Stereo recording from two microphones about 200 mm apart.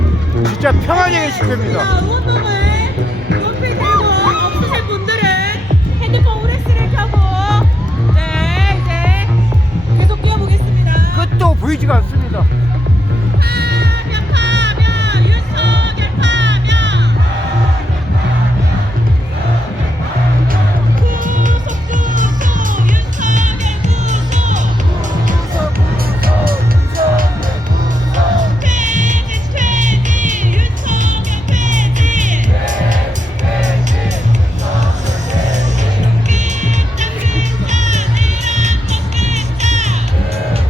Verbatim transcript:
진짜 평안하게 시킵니다. 운동을 높이 들고 없으신 분들은 핸드폰 오렉스를 켜고 네 이제 계속 뛰어보겠습니다. 끝도 보이지가 않습니다. 파면 파면 윤석열 파면 구속 구속 윤석열 구속 구속 구속 윤석열 폐지 폐지 윤석열 폐지 폐지 폐지 윤석열 폐지 끝장 끝장 이런 것 끝장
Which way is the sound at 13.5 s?
55° right (ahead or behind).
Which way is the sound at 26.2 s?
45° right (ahead or behind).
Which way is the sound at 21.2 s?
40° right (ahead or behind).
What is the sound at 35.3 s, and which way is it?
Music, 35° right (ahead or behind).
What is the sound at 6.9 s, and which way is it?
Music, 5° right (ahead or behind).